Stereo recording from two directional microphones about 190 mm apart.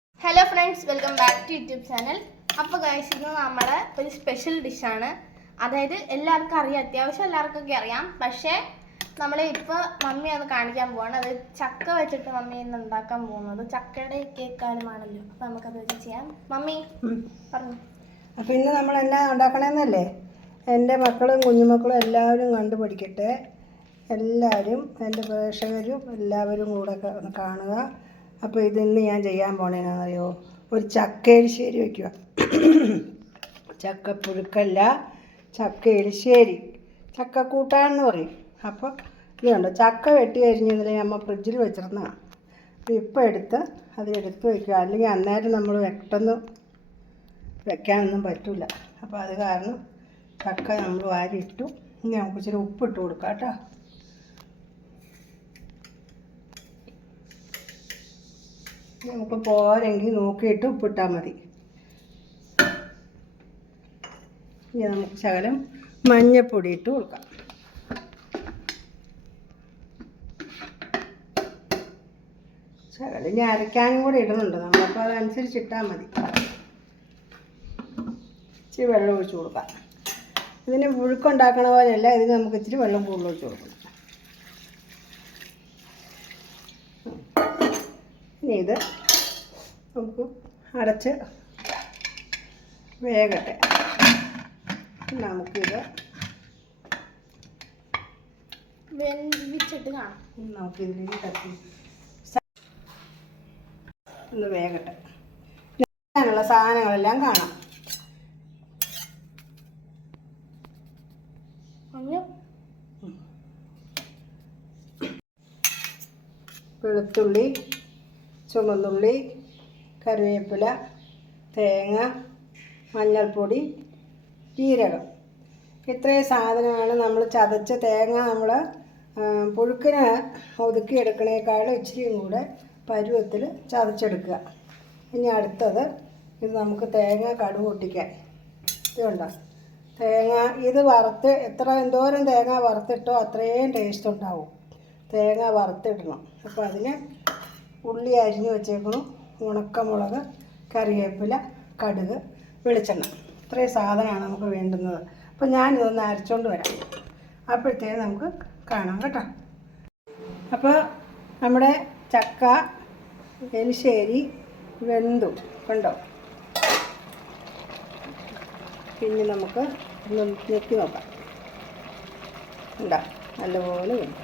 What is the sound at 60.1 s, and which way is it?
Speech, 25° left (ahead or behind).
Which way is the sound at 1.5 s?
20° right (ahead or behind).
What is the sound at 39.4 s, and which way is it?
A woman's voice, 15° left (ahead or behind).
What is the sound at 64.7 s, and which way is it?
A woman's voice, 35° left (ahead or behind).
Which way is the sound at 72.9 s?
15° left (ahead or behind).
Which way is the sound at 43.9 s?
20° left (ahead or behind).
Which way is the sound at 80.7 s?
35° left (ahead or behind).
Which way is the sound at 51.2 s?
10° left (ahead or behind).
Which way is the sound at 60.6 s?
10° left (ahead or behind).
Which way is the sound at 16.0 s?
15° right (ahead or behind).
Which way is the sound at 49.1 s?
25° left (ahead or behind).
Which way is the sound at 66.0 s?
60° left (ahead or behind).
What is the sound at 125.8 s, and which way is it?
A woman's voice, 30° left (ahead or behind).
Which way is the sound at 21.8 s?
35° left (ahead or behind).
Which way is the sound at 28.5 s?
40° left (ahead or behind).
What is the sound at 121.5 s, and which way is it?
A woman's voice, 30° left (ahead or behind).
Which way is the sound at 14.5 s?
20° right (ahead or behind).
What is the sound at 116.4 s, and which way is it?
Cutlery, 20° left (ahead or behind).